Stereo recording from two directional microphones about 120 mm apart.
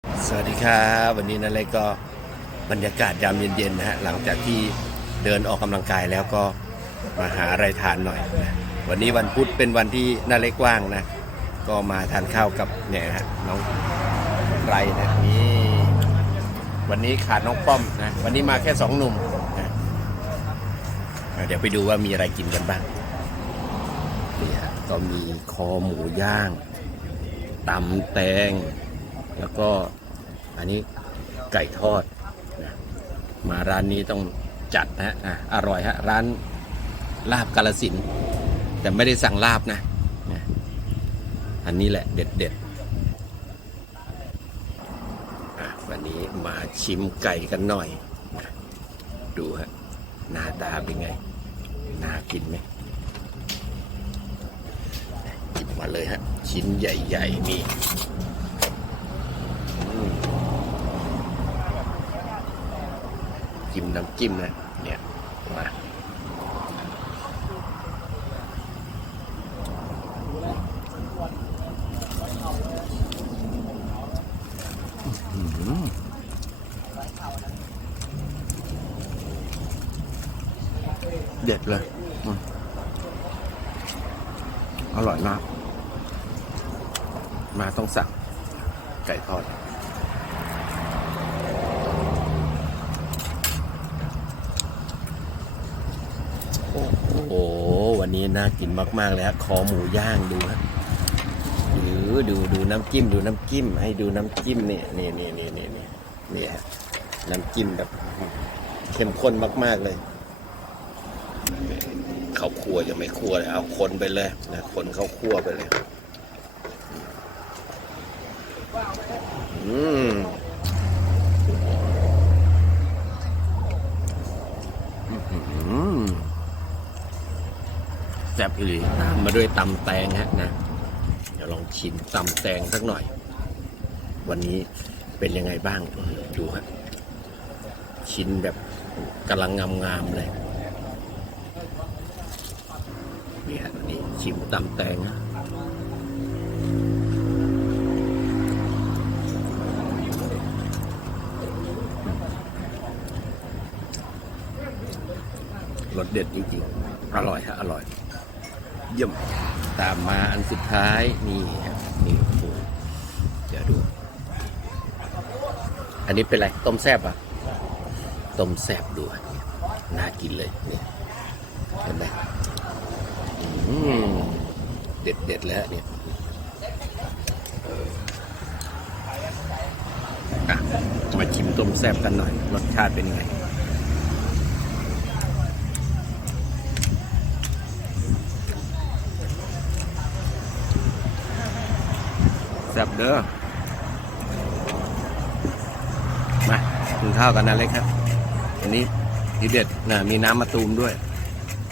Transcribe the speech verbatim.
สวัสดีครับวันนี้นั่นเลยก็บรรยากาศยามเย็นๆนะฮะหลังจากที่เดินออกกำลังกายแล้วก็มาหาอะไรทานหน่อยนะวันนี้วันพุธเป็นวันที่น่าเล็กว่างนะก็มาทานข้าวกับเนี่ยฮะน้องไรนะนี่วันนี้ขาดน้องป้อมนะวันนี้มาแค่สองหนุ่มนะเดี๋ยวไปดูว่ามีอะไรกินกันบ้างนี่ฮะก็มีคอหมูย่างตำแตงแล้วก็อันนี้ไก่ทอดนะมาร้านนี้ต้องจัดนะอ่ะอร่อยฮะร้านลาบกาฬสินธุ์แต่ไม่ได้สั่งลาบนะนะอันนี้แหละเด็ดเด็ดอ่ะวันนี้มาชิมไก่กันหน่อยนะดูฮะหน้าตาเป็นไงน่ากินไหมหยิบมาเลยฮะชิ้นใหญ่ๆนี่จิ้มน้ำจิ้มนะเนี่ยมาเด็ดเลยอร่อยมากมาต้องสั่งไก่ทอดโอ้โหวันนี้น่ากินมากๆเลยครับคอหมูย่างดูฮะดูดูดูน้ำจิ้มดูน้ำจิ้มให้ดูน้ำจิ้มเนี่ยนี่นี่นี่นี่นี่นี่ฮะน้ำจิ้มแบบเข้มข้นมากๆเลยเขาคั่วจะไม่คั่วเลยเอาคนไปเลยนะคนเขาคั่วไปเลยอืมแซ่บอีหลีตามมาด้วยตำแตงฮะนะเดี๋ยวลองชิมตำแตงสักหน่อยวันนี้เป็นยังไงบ้างดูฮะชิ้นแบบกำลังงามๆเลยนี่ฮะนี่ชิมตำแตงนะรสเด็ดจริงๆอร่อยฮะอร่อยเยี่ยมตามมาอันสุดท้ายนี่ครับนี่โอ้โหเดี๋ยวดูอันนี้เป็นอะไรต้มแซ่บอ่ะต้มแซ่บดูน่ากินเลยเนี่ยเห็นไหมเด็ดเด็ดแล้วเนี่ยมาชิมต้มแซ่บกันหน่อยรสชาติเป็นไงแซ่บเด้อมากินข้าวกันนะเล็กครับอันนี้ทีเด็ดนะมีน้ำมะตูมด้วย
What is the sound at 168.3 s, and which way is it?
Speech, 15° right (ahead or behind).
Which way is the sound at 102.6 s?
20° right (ahead or behind).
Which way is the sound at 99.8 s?
25° right (ahead or behind).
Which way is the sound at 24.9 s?
25° right (ahead or behind).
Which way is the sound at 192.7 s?
20° left (ahead or behind).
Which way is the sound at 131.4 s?
15° right (ahead or behind).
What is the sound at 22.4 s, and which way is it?
Vehicle, centre (ahead or behind).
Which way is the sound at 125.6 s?
15° left (ahead or behind).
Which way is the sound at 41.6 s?
5° right (ahead or behind).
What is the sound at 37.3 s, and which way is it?
Speech, 10° right (ahead or behind).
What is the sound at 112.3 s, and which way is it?
Speech, 5° right (ahead or behind).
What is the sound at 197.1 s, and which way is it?
Speech, 20° left (ahead or behind).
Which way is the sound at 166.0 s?
10° right (ahead or behind).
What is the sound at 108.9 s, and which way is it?
Speech, 30° right (ahead or behind).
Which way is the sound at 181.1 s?
5° left (ahead or behind).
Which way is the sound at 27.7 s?
15° right (ahead or behind).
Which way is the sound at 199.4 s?
20° left (ahead or behind).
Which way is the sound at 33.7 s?
10° right (ahead or behind).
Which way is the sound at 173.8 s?
25° right (ahead or behind).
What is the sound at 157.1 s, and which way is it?
Speech, 10° left (ahead or behind).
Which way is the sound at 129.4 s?
15° right (ahead or behind).